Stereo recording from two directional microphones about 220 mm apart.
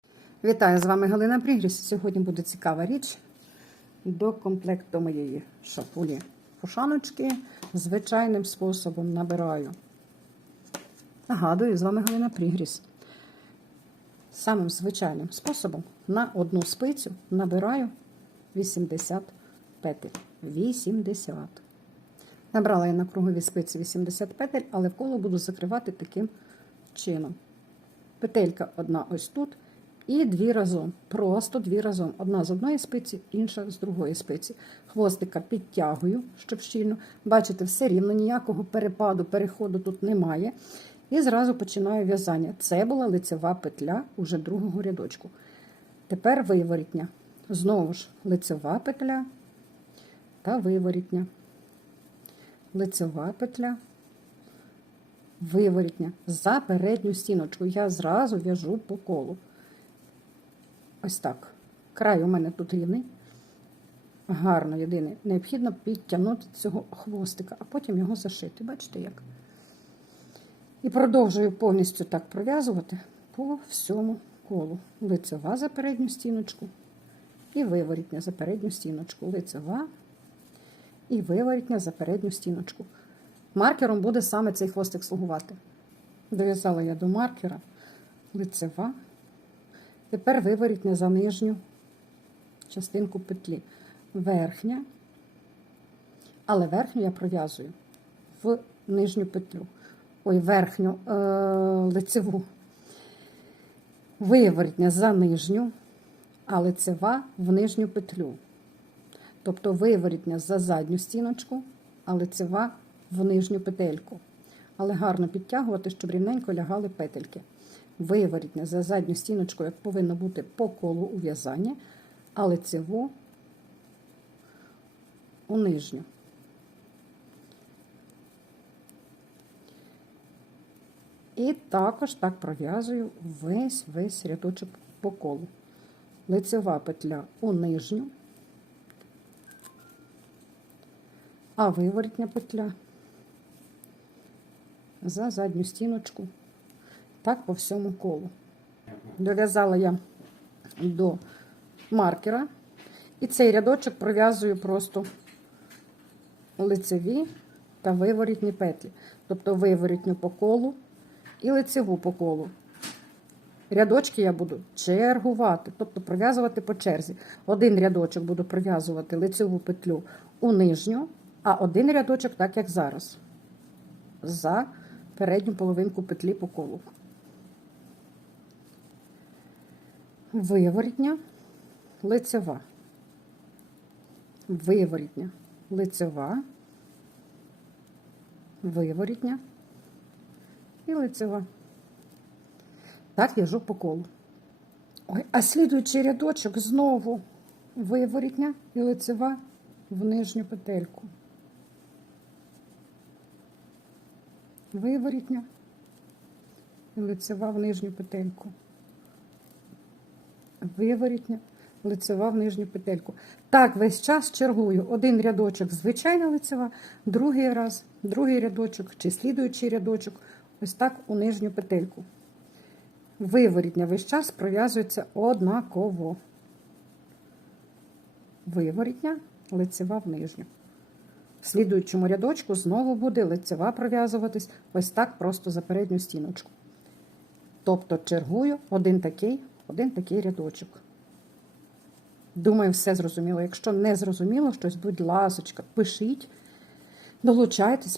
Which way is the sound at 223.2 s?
15° right (ahead or behind).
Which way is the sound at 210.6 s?
15° right (ahead or behind).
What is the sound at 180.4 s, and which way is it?
Speech, 15° right (ahead or behind).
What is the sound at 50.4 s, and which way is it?
Speech, 20° right (ahead or behind).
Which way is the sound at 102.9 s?
20° right (ahead or behind).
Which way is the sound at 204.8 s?
15° right (ahead or behind).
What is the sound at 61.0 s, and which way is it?
A woman's voice, 20° right (ahead or behind).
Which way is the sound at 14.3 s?
15° right (ahead or behind).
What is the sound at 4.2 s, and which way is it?
Speech, centre (ahead or behind).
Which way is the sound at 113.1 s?
20° right (ahead or behind).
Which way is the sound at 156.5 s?
15° right (ahead or behind).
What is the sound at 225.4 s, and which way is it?
Speech, 15° right (ahead or behind).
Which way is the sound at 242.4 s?
15° right (ahead or behind).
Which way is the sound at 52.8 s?
20° right (ahead or behind).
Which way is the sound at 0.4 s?
15° right (ahead or behind).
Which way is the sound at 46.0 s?
15° right (ahead or behind).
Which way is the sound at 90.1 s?
20° right (ahead or behind).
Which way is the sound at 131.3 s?
20° right (ahead or behind).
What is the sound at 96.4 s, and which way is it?
A woman's voice, 20° right (ahead or behind).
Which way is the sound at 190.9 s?
15° right (ahead or behind).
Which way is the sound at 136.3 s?
20° right (ahead or behind).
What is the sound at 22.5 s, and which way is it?
A woman's voice, 15° right (ahead or behind).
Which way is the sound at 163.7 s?
15° right (ahead or behind).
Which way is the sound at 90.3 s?
20° right (ahead or behind).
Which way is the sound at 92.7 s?
20° right (ahead or behind).